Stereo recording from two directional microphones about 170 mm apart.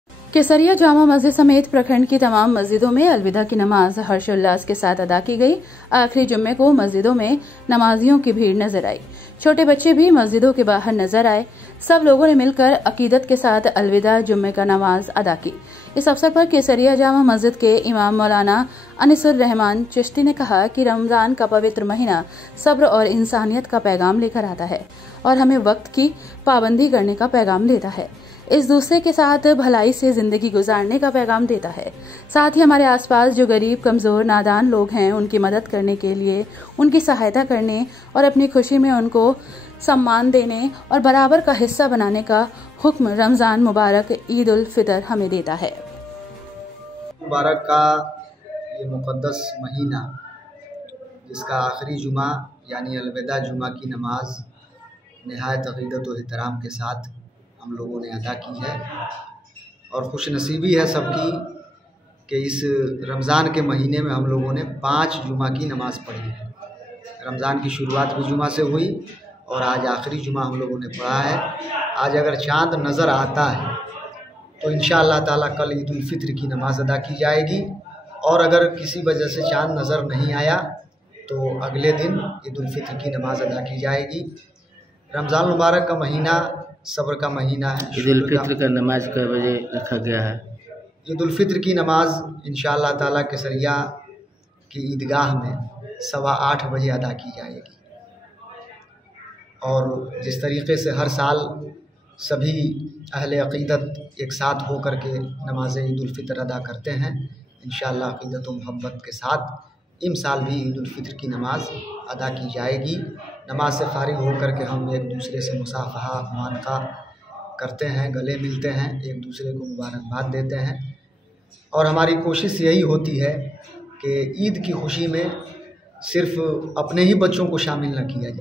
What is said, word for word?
केसरिया जामा मस्जिद समेत प्रखंड की तमाम मस्जिदों में अलविदा की नमाज हर्षोल्लास के साथ अदा की गई। आखिरी जुम्मे को मस्जिदों में नमाजियों की भीड़ नजर आई। छोटे बच्चे भी मस्जिदों के बाहर नजर आए। सब लोगों ने मिलकर अकीदत के साथ अलविदा जुम्मे का नमाज अदा की। इस अवसर पर केसरिया जामा मस्जिद के इमाम मौलाना अनिसुर रहमान चिश्ती ने कहा कि रमजान का पवित्र महीना सब्र और इंसानियत का पैगाम लेकर आता है और हमें वक्त की पाबंदी करने का पैगाम देता है। इस दूसरे के साथ भलाई से जिंदगी गुजारने का पैगाम देता है। साथ ही हमारे आसपास जो गरीब, कमजोर, नादान लोग हैं उनकी मदद करने के लिए, उनकी सहायता करने और अपनी खुशी में उनको सम्मान देने और बराबर का हिस्सा बनाने का हुक्म रमजान मुबारक ईद उल फितर हमें देता है। मुबारक का ये मुक़द्दस महीना जिसका आखिरी जुमा यानी अलविदा जुमा की नमाज निहायत अक़ीदत व एहतराम के साथ हम लोगों ने अदा की है और खुशनसीबी है सबकी कि इस रमज़ान के महीने में हम लोगों ने पाँच जुमा की नमाज़ पढ़ी है। रमज़ान की शुरुआत भी जुमा से हुई और आज आखिरी जुमा हम लोगों ने पढ़ा है। आज अगर चाँद नज़र आता है तो इंशाअल्लाह ताला कल ईद उल फित्र की नमाज़ अदा की जाएगी और अगर किसी वजह से चाँद नज़र नहीं आया तो अगले दिन ईद उल फित्र की नमाज़ अदा की जाएगी। रमज़ान मुबारक का महीना सब्र का महीना है। ईद उल फित्र का नमाज कै बजे रखा गया है? ईद उल फित्र की नमाज इंशाअल्लाह ताला केसरिया की ईदगाह में सवा आठ बजे अदा की जाएगी और जिस तरीके से हर साल सभी अहले अक़ीदत एक साथ हो कर के नमाज ईद उल फित्र अदा करते हैं, इंशाअल्लाह अक़ीदत व मोहब्बत के साथ इम साल भी ईद उल फित्र की नमाज अदा की जाएगी। नमाज से फ़ारिग होकर के हम एक दूसरे से मुसाफ़हा मुआनका करते हैं, गले मिलते हैं, एक दूसरे को मुबारकबाद देते हैं और हमारी कोशिश यही होती है कि ईद की खुशी में सिर्फ़ अपने ही बच्चों को शामिल न किया जाए।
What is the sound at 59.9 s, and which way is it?
Speech, 5° right (ahead or behind).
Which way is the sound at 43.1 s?
20° left (ahead or behind).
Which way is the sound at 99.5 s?
5° right (ahead or behind).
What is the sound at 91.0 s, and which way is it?
A man's voice, 5° right (ahead or behind).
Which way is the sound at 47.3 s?
5° right (ahead or behind).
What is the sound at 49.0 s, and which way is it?
Speech, 5° right (ahead or behind).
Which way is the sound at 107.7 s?
Centre (ahead or behind).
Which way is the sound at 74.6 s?
5° right (ahead or behind).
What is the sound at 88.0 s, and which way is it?
A man's voice, 15° right (ahead or behind).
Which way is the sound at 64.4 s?
5° right (ahead or behind).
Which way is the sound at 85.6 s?
Centre (ahead or behind).